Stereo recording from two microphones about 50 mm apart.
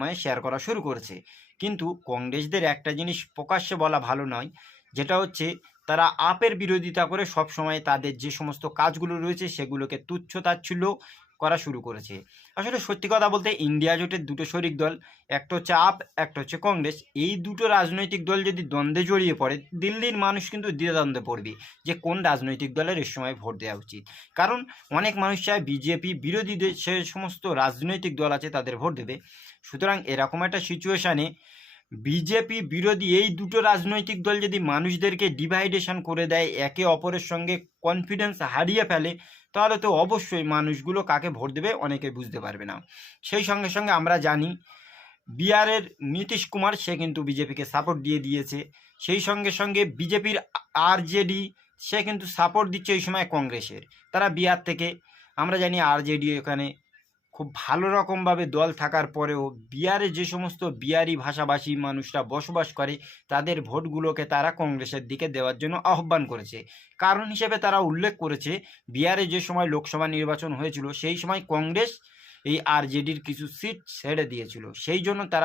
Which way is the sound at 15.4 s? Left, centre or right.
Right.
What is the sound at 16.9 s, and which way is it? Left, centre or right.
Speech, right.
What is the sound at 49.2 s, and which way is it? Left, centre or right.
Speech, right.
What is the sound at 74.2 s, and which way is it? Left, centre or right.
Speech, right.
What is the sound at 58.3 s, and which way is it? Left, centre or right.
Speech, right.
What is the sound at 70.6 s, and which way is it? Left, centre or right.
Speech, right.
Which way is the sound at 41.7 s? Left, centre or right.
Right.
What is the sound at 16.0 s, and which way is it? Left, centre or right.
Speech, right.